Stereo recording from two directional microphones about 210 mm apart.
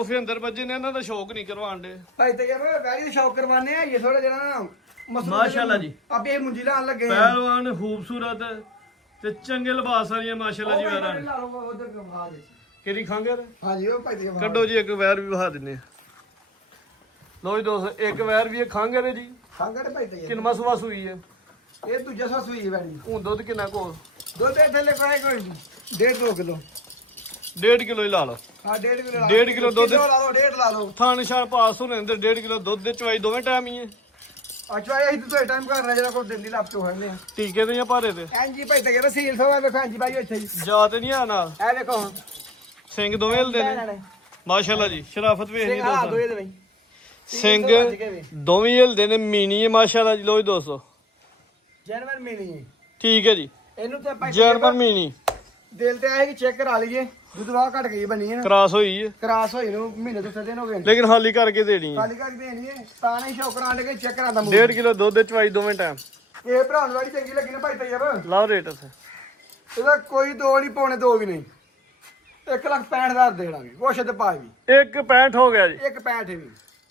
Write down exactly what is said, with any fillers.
ਸੋਫੇ ਅੰਦਰ ਵੱਜੇ ਨੇ ਇਹਨਾਂ ਦਾ ਸ਼ੌਕ ਨਹੀਂ ਕਰਵਾਉਣ ਦੇ ਭਾਈ ਤੇ ਕਹਿੰਦੇ ਗਾੜੀ ਦਾ ਸ਼ੌਕ ਕਰਵਾਣੇ ਆ ਇਹ ਥੋੜਾ ਜਿਹੜਾ ਮਾਸ਼ਾਅੱਲਾ ਜੀ ਆਪੇ ਮੁੰਜੀ ਲਾਣ ਲੱਗੇ ਪਹਿਲਵਾਨ ਖੂਬਸੂਰਤ ਤੇ ਚੰਗੇ ਲਿਬਾਸ ਵਾਲੀਆਂ ਮਾਸ਼ਾਅੱਲਾ ਜੀ ਵੈਰਾਂ ਕਿਹੜੀ ਖਾਂਗੇ ਹਾਂਜੀ ਉਹ ਭਾਈ ਤੇ ਕੱਢੋ ਜੀ ਇੱਕ ਵੈਰ ਵੀ ਵਹਾ ਦਿੰਨੇ ਲੋ ਜੀ ਦੋਸਤੋ ਇੱਕ ਵੈਰ ਵੀ ਖਾਂਗੇ ਨੇ ਜੀ ਖਾਂਗੇ ਤੇ ਭਾਈ ਤੇ ਕਿੰਨਾ ਸਵਾ ਸੂਈ ਹੈ ਇਹ ਦੂਜਾ ਸਵਾ ਸੂਈ ਹੈ ਵੈਰੀ ਹੁਣ ਦੁੱਧ ਕਿੰਨਾ ਕੋਲ ਦੁੱਧ ਥੱਲੇ ਪਾਏ ਕੋਈ ਡੇਢ ਦੋ ਕਿਲੋ ਡੇਢ ਕਿਲੋ ਹੀ ਲਾ ਲਓ ਹਾਂ ਡੇਢ ਕਿਲੋ ਡੇਢ ਕਿਲੋ ਦੁੱਧ ਲਾ ਲਓ ਡੇਢ ਲਾ ਲਓ ਥਾਣ ਛਾਣ ਪਾਸ ਹੋਣੇ ਅੰਦਰ ਡੇਢ ਕਿਲੋ ਦੁੱਧ ਦੇ ਚਵਾਈ ਦੋਵੇਂ ਟਾਈਮ ਹੀ ਹੈ ਅਚਵਾਈ ਅਸੀਂ ਤੇ ਟਾਈਮ ਕਰ ਰਿਹਾ ਜਿਹੜਾ ਕੋ ਦਿੰਦੀ ਲੱਪ ਤੋਂ ਖੜਨੇ ਆ ਟੀਕੇ ਤੇ ਜਾਂ ਭਾਰੇ ਤੇ ਹਾਂਜੀ ਭਾਈ ਤੇ ਕਹਿੰਦਾ ਸੀਲ ਸੋਵਾ ਵੇਖੋ ਹਾਂਜੀ ਭਾਈ ਇੱਥੇ ਹੀ ਜਾ ਤੇ ਨਹੀਂ ਆ ਨਾਲ ਇਹ ਵੇਖੋ ਸਿੰਘ ਦੋਵੇਂ ਹਿਲਦੇ ਨੇ ਮਾਸ਼ਾਅੱਲਾ ਜੀ ਸ਼ਰਾਫਤ ਵੇਖ ਨਹੀਂ ਦੋਸਤੋ ਦੋਵੇਂ ਦੇ ਬਈ ਸਿੰਘ ਦੋਵੇਂ ਹਿਲਦੇ ਨੇ ਮੀਨੀ ਹੈ ਮਾਸ਼ਾਅੱਲਾ ਜੀ ਲੋ ਜੀ ਦੋਸਤੋ ਜਰਮਨ ਮੀਨੀ ਠੀਕ ਹੈ ਜੀ ਇਹਨੂੰ ਤਾਂ ਭਾਈ ਜਰਮਨ ਮੀਨੀ ਦਿਲ ਤੇ ਆਏ ਕਿ ਚੈੱਕ ਕਰਾ ਲਈਏ ਦੁੱਧਵਾ ਘਟ ਗਈ ਬਣੀ ਹੈ ਕ੍ਰਾਸ ਹੋਈ ਹੈ ਕ੍ਰਾਸ ਹੋਈ ਨੂੰ ਮਹੀਨੇ ਤੋਂ ਦਿਨ ਹੋ ਗਏ ਲੇਕਿਨ ਹਾਲੀ ਕਰਕੇ ਦੇਣੀ ਹੈ ਹਾਲੀ ਕਰਕੇ ਦੇਣੀ ਹੈ ਤਾਂ ਨਹੀਂ ਸ਼ੌਕਰਾਂ ਦੇ ਕੇ ਚੈੱਕ ਕਰਾਂਦਾ ਮੂੰਹ ਡੇਢ ਕਿਲੋ ਦੁੱਧ ਚਵਾਈ ਦੋਵੇਂ ਟਾਈਮ ਇਹ ਭਰਾ ਨੂੰ ਵਾਲੀ ਚੰਗੀ ਲੱਗੀ ਨਾ ਭਾਈ ਤੈਯਬ ਲਾਓ ਰੇਟ ਅਸ ਇਹਦਾ ਕੋਈ ਦੋ ਨਹੀਂ ਪੌਣੇ ਦੋ ਵੀ ਨਹੀਂ ਇੱਕ ਲੱਖ ਪੈਂਹਠ ਹਜ਼ਾਰ ਦੇ ਦਾਂਗੇ ਕੁਛ ਤੇ ਪਾਏ ਵੀ ਇੱਕ ਪੈਂਹਠ ਹੋ ਗਿਆ ਜੀ ਇੱਕ ਪੈਂਹਠ ਵੀ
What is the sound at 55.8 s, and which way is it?
Speech, 15° right (ahead or behind).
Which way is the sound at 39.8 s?
Centre (ahead or behind).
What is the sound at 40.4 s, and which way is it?
A man's voice, 15° left (ahead or behind).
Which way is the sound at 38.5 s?
50° left (ahead or behind).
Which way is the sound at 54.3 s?
10° left (ahead or behind).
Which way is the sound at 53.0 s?
10° left (ahead or behind).